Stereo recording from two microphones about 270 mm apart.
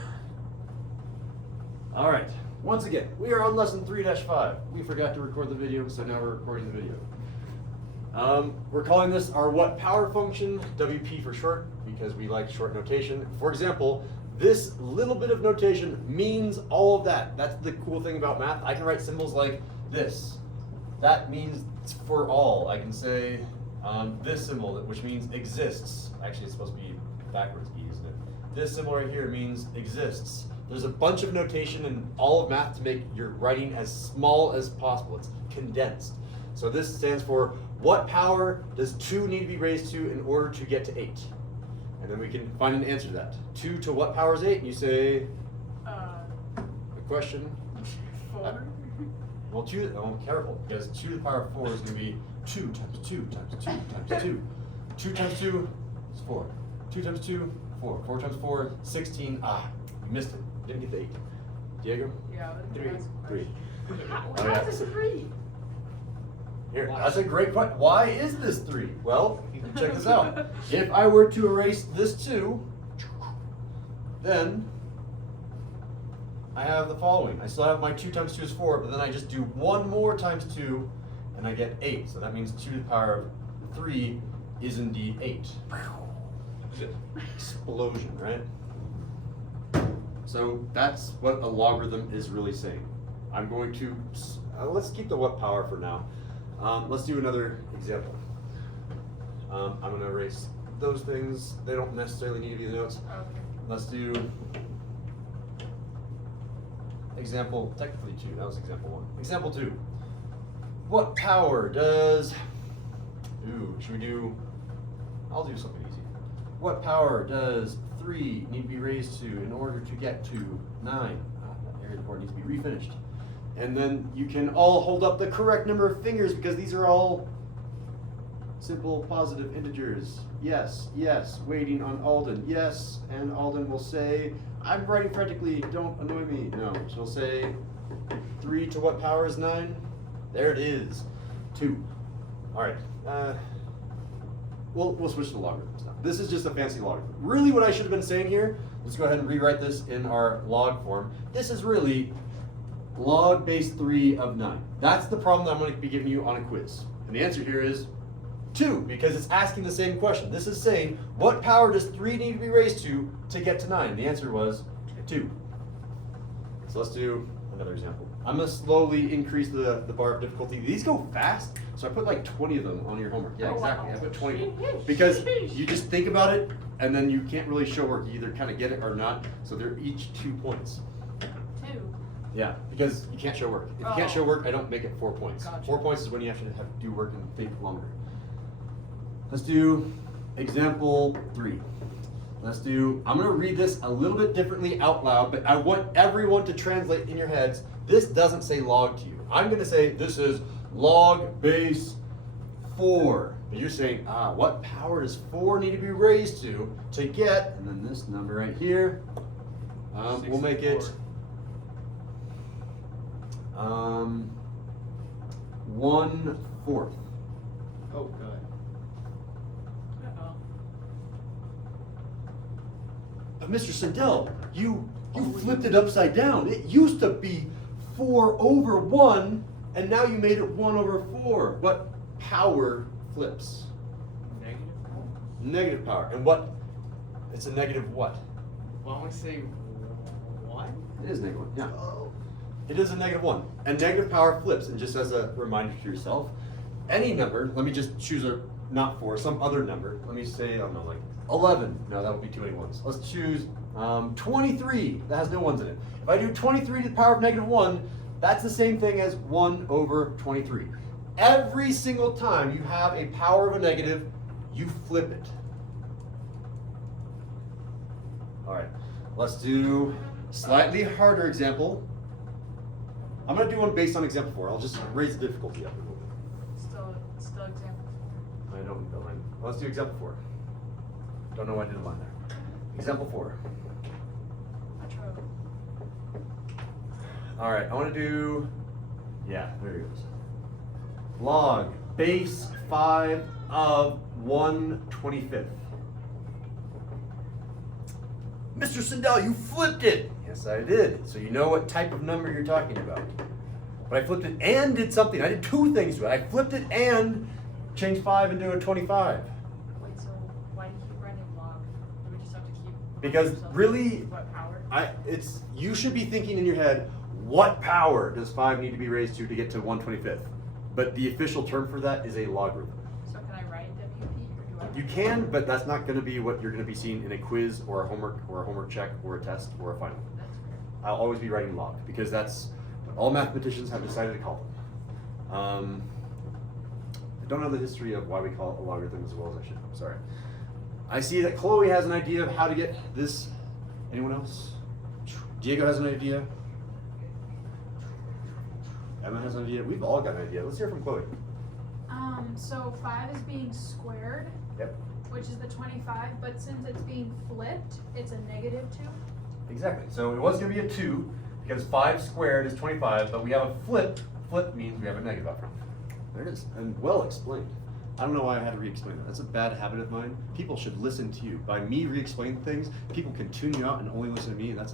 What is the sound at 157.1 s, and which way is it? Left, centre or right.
Speech, right.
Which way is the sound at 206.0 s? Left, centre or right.
Right.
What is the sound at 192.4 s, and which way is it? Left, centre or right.
A man's voice, centre.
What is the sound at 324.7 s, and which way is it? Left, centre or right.
A man's voice, centre.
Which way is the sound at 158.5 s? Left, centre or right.
Centre.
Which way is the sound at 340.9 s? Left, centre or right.
Centre.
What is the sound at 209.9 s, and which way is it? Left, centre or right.
A man's voice, right.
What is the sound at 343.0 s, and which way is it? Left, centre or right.
A man's voice, right.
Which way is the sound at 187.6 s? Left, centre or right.
Right.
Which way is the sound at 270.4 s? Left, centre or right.
Right.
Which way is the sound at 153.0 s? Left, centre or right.
Centre.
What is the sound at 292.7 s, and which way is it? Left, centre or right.
Speech, centre.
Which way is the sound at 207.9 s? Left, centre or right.
Centre.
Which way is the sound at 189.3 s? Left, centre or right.
Centre.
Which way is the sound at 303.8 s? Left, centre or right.
Centre.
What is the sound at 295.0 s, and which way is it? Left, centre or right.
Speech, centre.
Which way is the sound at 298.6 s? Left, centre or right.
Centre.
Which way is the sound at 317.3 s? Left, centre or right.
Centre.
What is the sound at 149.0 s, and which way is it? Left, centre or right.
Speech, centre.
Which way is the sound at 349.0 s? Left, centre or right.
Right.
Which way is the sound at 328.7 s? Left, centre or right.
Centre.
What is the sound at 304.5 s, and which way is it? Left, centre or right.
A man's voice, centre.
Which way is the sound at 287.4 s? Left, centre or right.
Centre.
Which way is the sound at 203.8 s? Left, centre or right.
Right.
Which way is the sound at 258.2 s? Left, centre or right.
Centre.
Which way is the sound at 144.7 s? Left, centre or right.
Right.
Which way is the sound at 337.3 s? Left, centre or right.
Centre.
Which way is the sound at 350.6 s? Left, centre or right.
Centre.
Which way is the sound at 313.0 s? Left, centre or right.
Centre.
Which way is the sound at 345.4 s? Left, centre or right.
Right.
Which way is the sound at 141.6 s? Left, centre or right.
Centre.